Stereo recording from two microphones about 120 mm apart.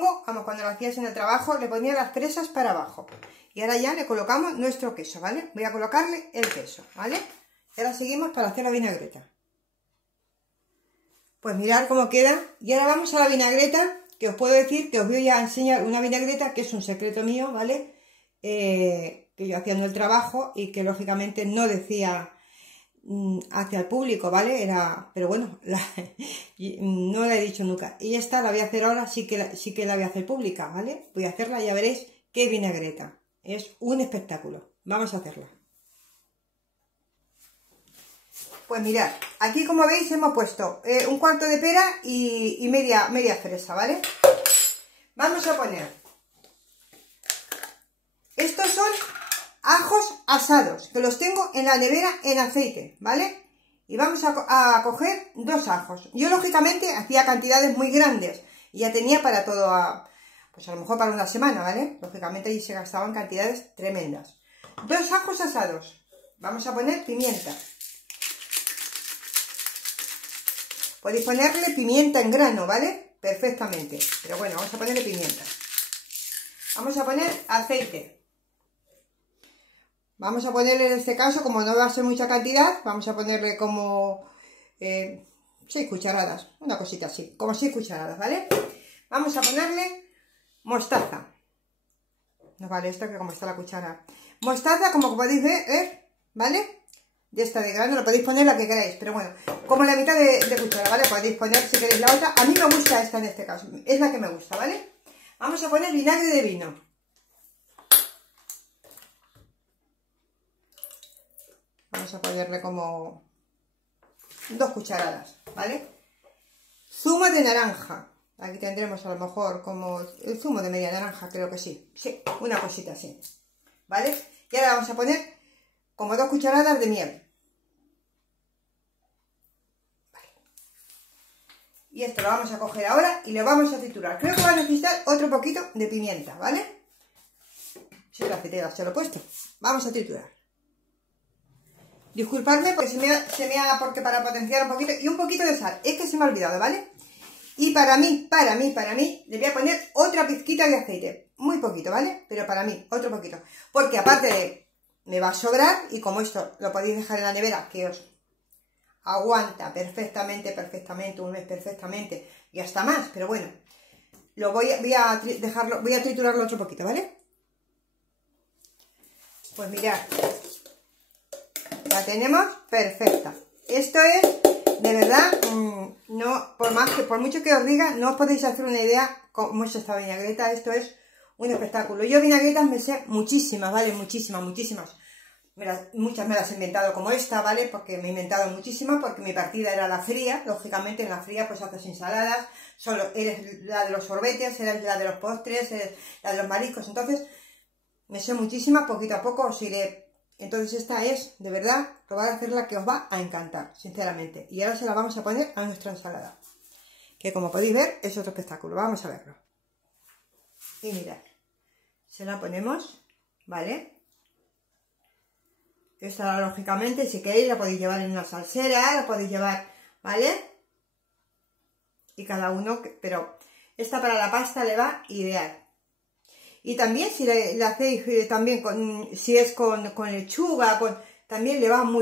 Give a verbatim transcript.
o como cuando lo hacías en el trabajo, le ponía las presas para abajo. Y ahora ya le colocamos nuestro queso, ¿vale? Voy a colocarle el queso, ¿vale? Y ahora seguimos para hacer la vinagreta. Pues mirad cómo queda. Y ahora vamos a la vinagreta, que os puedo decir que os voy a enseñar una vinagreta que es un secreto mío, ¿vale? Eh, que yo hacía en el trabajo y que lógicamente no decía mmm, hacia el público, ¿vale? Era, pero bueno, la, no la he dicho nunca. Y esta la voy a hacer ahora, sí que la, sí que la voy a hacer pública, ¿vale? Voy a hacerla y ya veréis qué vinagreta. Es un espectáculo. Vamos a hacerla. Pues mirad, aquí como veis hemos puesto eh, un cuarto de pera y, y media, media fresa, ¿vale? Vamos a poner, estos son ajos asados, que los tengo en la nevera en aceite, ¿vale? Y vamos a, a coger dos ajos. Yo lógicamente hacía cantidades muy grandes y ya tenía para todo, a, pues a lo mejor para una semana, ¿vale? Lógicamente ahí se gastaban cantidades tremendas. Dos ajos asados. Vamos a poner pimienta. Podéis ponerle pimienta en grano, ¿vale? Perfectamente. Pero bueno, vamos a ponerle pimienta. Vamos a poner aceite. Vamos a ponerle en este caso, como no va a ser mucha cantidad, vamos a ponerle como eh, seis cucharadas. Una cosita así, como seis cucharadas, ¿vale? Vamos a ponerle mostaza. No vale esto que como está la cuchara. Mostaza, como podéis ver, ¿eh? ¿Vale? De esta de grano, lo podéis poner la que queráis, pero bueno, como la mitad de, de cuchara, ¿vale? Podéis poner si queréis la otra. A mí me gusta esta en este caso, es la que me gusta, ¿vale? Vamos a poner vinagre de vino. Vamos a ponerle como dos cucharadas, ¿vale? Zumo de naranja. Aquí tendremos a lo mejor como el zumo de media naranja, creo que sí. Sí, una cosita así, ¿vale? Y ahora vamos a poner como dos cucharadas de miel. Vale. Y esto lo vamos a coger ahora y lo vamos a triturar. Creo que va a necesitar otro poquito de pimienta, ¿vale? Si la aceitera se lo he puesto. Vamos a triturar. Disculpadme porque se me, ha, se me ha, porque para potenciar un poquito, y un poquito de sal. Es que se me ha olvidado, ¿vale? Y para mí, para mí, para mí, le voy a poner otra pizquita de aceite. Muy poquito, ¿vale? Pero para mí, otro poquito. Porque aparte de... me va a sobrar, y como esto lo podéis dejar en la nevera, que os aguanta perfectamente, perfectamente, un mes perfectamente, y hasta más, pero bueno, lo voy a, voy a dejarlo, voy a triturarlo otro poquito, ¿vale? Pues mirad, la tenemos perfecta. Esto es, de verdad, mmm, no, por más que, por mucho que os diga, no os podéis hacer una idea cómo es esta vinagreta. Esto es un espectáculo. Yo vinagretas me sé muchísimas, ¿vale? Muchísimas, muchísimas. Me las, muchas me las he inventado como esta, ¿vale? Porque me he inventado muchísimas, porque mi partida era la fría. Lógicamente en la fría pues haces ensaladas, solo eres la de los sorbetes, eres la de los postres, eres la de los mariscos. Entonces, me sé muchísimas, poquito a poco os iré. Entonces esta es, de verdad, probar a hacerla, que os va a encantar, sinceramente. Y ahora se la vamos a poner a nuestra ensalada, que como podéis ver es otro espectáculo. Vamos a verlo. Y mirad. Se la ponemos, ¿vale? Esta, lógicamente, si queréis, la podéis llevar en una salsera, la podéis llevar, ¿vale? Y cada uno, pero esta para la pasta le va ideal. Y también, si la hacéis también con, si es con, con lechuga, con, también le va muy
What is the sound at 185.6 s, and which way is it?
Speech, 20° right (ahead or behind).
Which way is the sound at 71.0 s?
20° right (ahead or behind).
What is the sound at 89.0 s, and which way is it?
Speech, 5° right (ahead or behind).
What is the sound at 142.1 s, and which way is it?
Speech, 50° right (ahead or behind).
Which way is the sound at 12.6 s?
50° right (ahead or behind).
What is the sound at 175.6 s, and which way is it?
Speech, 5° right (ahead or behind).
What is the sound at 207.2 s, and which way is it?
Speech, 55° right (ahead or behind).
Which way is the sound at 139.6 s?
35° right (ahead or behind).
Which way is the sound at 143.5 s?
20° right (ahead or behind).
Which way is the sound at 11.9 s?
65° right (ahead or behind).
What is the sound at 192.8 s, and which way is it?
Speech, 20° right (ahead or behind).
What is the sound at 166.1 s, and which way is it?
Speech, 50° right (ahead or behind).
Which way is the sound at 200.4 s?
35° right (ahead or behind).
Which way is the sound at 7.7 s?
25° right (ahead or behind).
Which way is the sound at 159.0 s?
25° right (ahead or behind).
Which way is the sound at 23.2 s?
60° right (ahead or behind).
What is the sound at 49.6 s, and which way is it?
A child's voice, 25° right (ahead or behind).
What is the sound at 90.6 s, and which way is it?
Speech, 15° right (ahead or behind).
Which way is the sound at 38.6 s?
25° right (ahead or behind).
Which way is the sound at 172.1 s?
20° right (ahead or behind).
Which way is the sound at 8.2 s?
50° right (ahead or behind).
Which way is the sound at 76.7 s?
15° right (ahead or behind).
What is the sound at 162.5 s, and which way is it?
Speech, 25° right (ahead or behind).